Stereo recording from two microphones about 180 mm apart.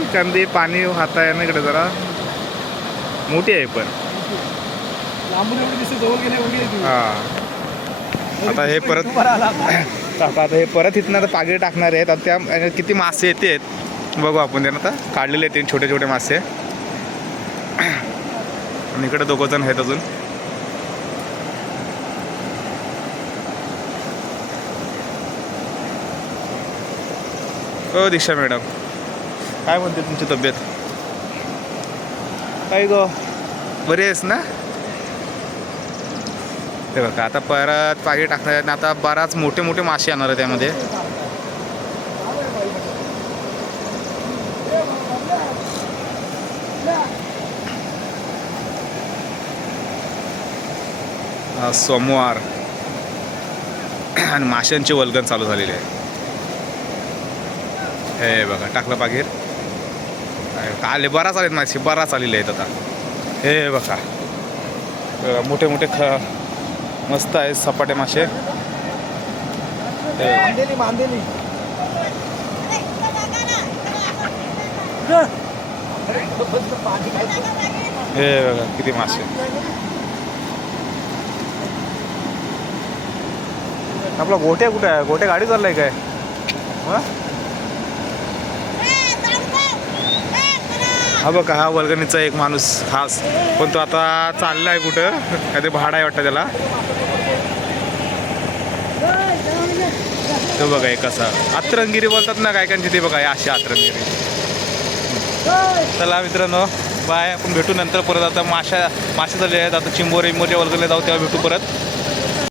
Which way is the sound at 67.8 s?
10° right (ahead or behind).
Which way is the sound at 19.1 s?
Centre (ahead or behind).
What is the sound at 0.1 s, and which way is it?
Speech, 5° right (ahead or behind).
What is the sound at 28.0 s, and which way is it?
Speech, centre (ahead or behind).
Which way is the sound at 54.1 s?
10° right (ahead or behind).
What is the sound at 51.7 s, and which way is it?
Speech, 5° right (ahead or behind).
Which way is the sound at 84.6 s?
15° right (ahead or behind).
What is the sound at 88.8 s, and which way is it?
Vehicle, 30° left (ahead or behind).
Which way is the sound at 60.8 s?
Centre (ahead or behind).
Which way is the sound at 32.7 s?
15° left (ahead or behind).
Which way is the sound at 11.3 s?
50° left (ahead or behind).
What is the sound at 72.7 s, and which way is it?
Vehicle, 35° left (ahead or behind).